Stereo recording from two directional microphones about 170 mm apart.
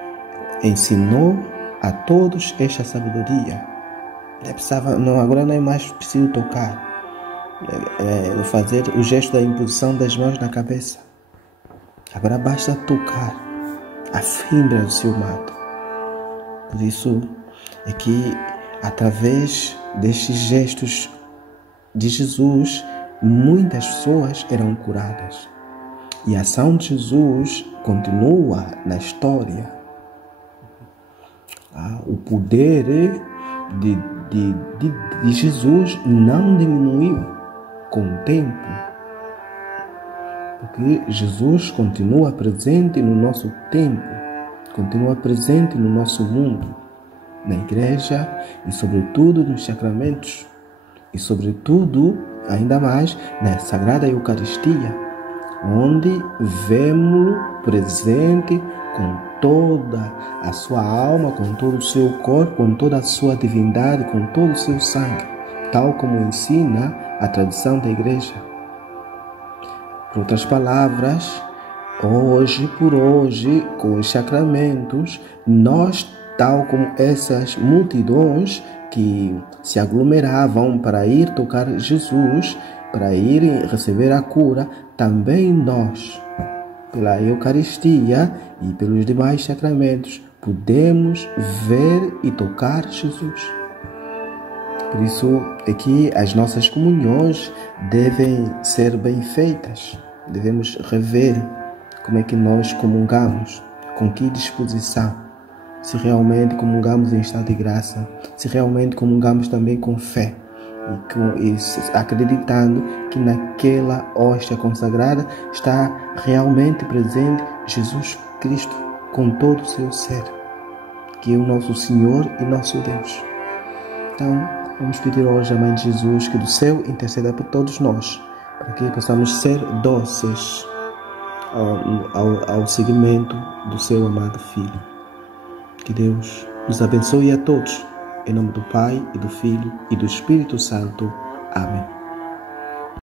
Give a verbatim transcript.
ensinou a todos esta sabedoria. Ele precisava, não, agora não é mais preciso tocar, é, é, fazer o gesto da imposição das mãos na cabeça. Agora basta tocar a fibra do seu manto. Por isso é que, através destes gestos de Jesus, muitas pessoas eram curadas. E a ação de Jesus continua na história. Ah, o poder de, de, de, de Jesus não diminuiu com o tempo, porque Jesus continua presente no nosso tempo, continua presente no nosso mundo, na igreja e sobretudo nos sacramentos e sobretudo, ainda mais, na Sagrada Eucaristia, onde vemos-lo presente com toda a sua alma, com todo o seu corpo, com toda a sua divindade, com todo o seu sangue, tal como ensina a tradição da igreja. Por outras palavras, hoje por hoje, com os sacramentos, nós, tal como essas multidões que se aglomeravam para ir tocar Jesus, para ir receber a cura, também nós, pela Eucaristia e pelos demais sacramentos, podemos ver e tocar Jesus. Por isso é que as nossas comunhões devem ser bem feitas. Devemos rever como é que nós comungamos, com que disposição. Se realmente comungamos em estado de graça, se realmente comungamos também com fé, e, com, e acreditando que naquela hóstia consagrada está realmente presente Jesus Cristo com todo o seu ser, que é o nosso Senhor e nosso Deus. Então, vamos pedir hoje à Mãe de Jesus que do céu interceda por todos nós, para que possamos ser doces ao, ao, ao seguimento do seu amado Filho. Que Deus nos abençoe a todos, em nome do Pai, e do Filho, e do Espírito Santo. Amém.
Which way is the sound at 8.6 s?
25° left (ahead or behind).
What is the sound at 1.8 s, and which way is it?
Speech, 15° right (ahead or behind).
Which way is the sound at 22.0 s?
15° right (ahead or behind).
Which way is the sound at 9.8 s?
15° right (ahead or behind).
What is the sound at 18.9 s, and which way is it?
Speech, 15° right (ahead or behind).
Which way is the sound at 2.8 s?
30° left (ahead or behind).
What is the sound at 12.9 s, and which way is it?
Music, 45° left (ahead or behind).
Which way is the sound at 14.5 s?
45° left (ahead or behind).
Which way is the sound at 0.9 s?
45° left (ahead or behind).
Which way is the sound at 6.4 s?
40° left (ahead or behind).